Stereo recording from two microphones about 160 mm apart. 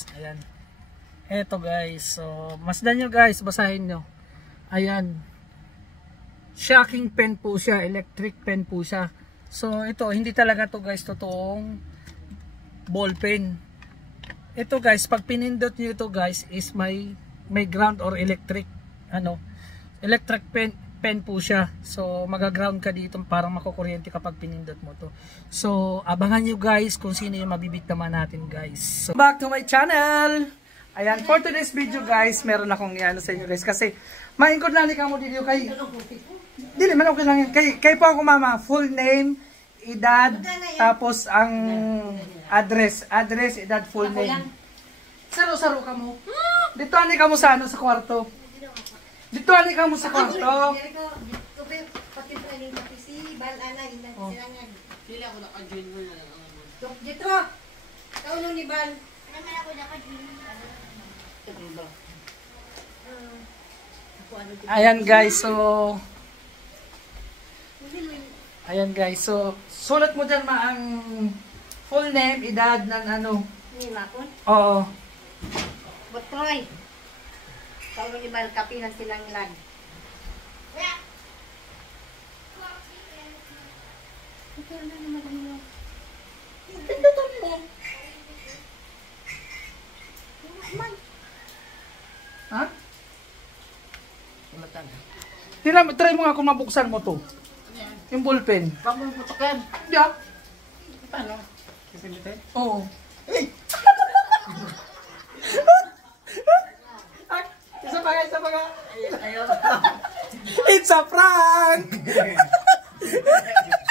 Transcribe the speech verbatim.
Ayan. Eto guys. So, masdan nyo guys. Basahin nyo. Ayan. Shocking pen po siya. Electric pen po siya. So, ito. Hindi talaga to guys. Totoong ball pen. Ito guys. Pag pinindot nyo ito guys is may, may ground or electric. Ano. Electric pen. pen po siya. So, magaground ka dito parang makukuryente kapag pinindot mo to. So, abangan nyo guys kung sino yung mabibiktima natin guys. So, back to my channel! Ayan, for today's video guys, meron akong iano sa inyo guys. Kasi, maingkod na ni ka mo dito kay... Dili, man okay lang yun. Kay, kay po ako mama, full name, edad, tapos ang address. Address, edad, full name. Saro-saro ka mo. Dito ani ka mo sa ano, sa kwarto. Dito ani ka mo sa kwarto. Sila ako naka-join mo na lang. Dito. Kauno ni Bal. Naman ako naka-join. Ayan guys, so Ayan guys, so sulat mo dyan ma ang full name, edad ng ano. Oo. Botroy. Kauno ni Bal, kapi ng silang ilan. Ito na naman mo. Pindutan mo. Man. Ha? Umatan. Tira, try mo nga kung mabuksan mo to. Ayan. Yung ballpen. Baka mo putokan. Hindi ah. Paano? Pipindutin? Oo. Eh! Isa pa nga, isa pa nga. Ayaw. It's a prank!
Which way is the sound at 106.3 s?
20° right (ahead or behind).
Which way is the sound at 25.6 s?
5° left (ahead or behind).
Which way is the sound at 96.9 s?
15° right (ahead or behind).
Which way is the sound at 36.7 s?
20° left (ahead or behind).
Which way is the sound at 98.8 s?
15° left (ahead or behind).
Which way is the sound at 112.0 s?
15° right (ahead or behind).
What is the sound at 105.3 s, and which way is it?
Laughter, 20° right (ahead or behind).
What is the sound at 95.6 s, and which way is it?
Speech, 10° left (ahead or behind).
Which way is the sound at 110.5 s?
25° right (ahead or behind).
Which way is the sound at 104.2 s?
20° right (ahead or behind).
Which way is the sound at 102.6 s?
20° right (ahead or behind).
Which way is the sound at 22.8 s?
5° right (ahead or behind).